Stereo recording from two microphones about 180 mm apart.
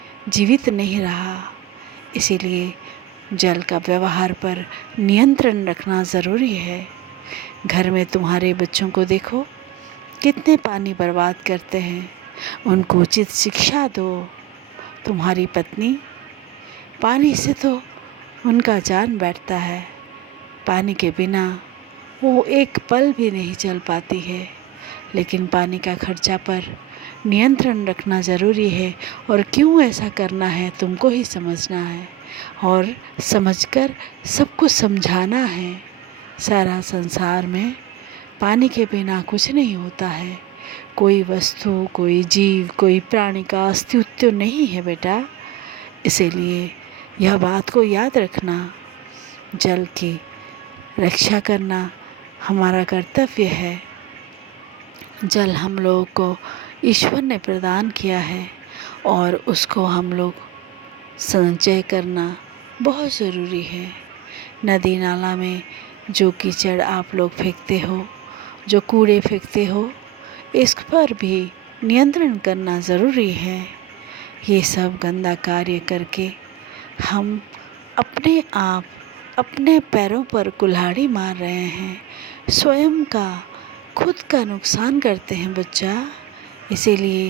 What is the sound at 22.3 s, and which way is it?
A woman's voice, 60° right (ahead or behind).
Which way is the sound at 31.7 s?
60° right (ahead or behind).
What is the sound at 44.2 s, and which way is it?
Speech, 60° right (ahead or behind).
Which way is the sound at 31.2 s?
25° right (ahead or behind).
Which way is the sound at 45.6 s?
60° right (ahead or behind).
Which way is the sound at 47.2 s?
65° right (ahead or behind).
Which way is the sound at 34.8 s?
60° right (ahead or behind).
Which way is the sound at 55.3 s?
70° right (ahead or behind).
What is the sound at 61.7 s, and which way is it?
Speech, 55° right (ahead or behind).